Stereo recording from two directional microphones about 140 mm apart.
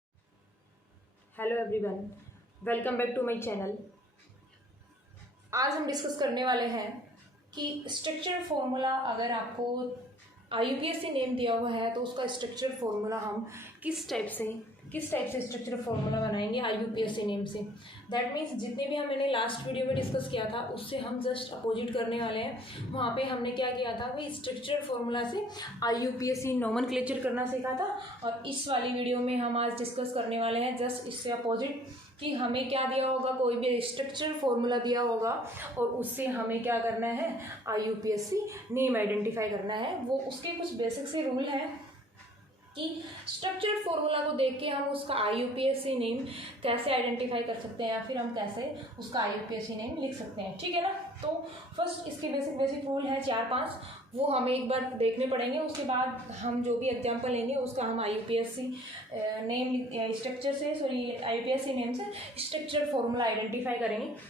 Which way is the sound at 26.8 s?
5° right (ahead or behind).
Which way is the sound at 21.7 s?
35° left (ahead or behind).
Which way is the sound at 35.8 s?
15° right (ahead or behind).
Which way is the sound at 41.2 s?
35° right (ahead or behind).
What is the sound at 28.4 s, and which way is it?
A woman's voice, 40° right (ahead or behind).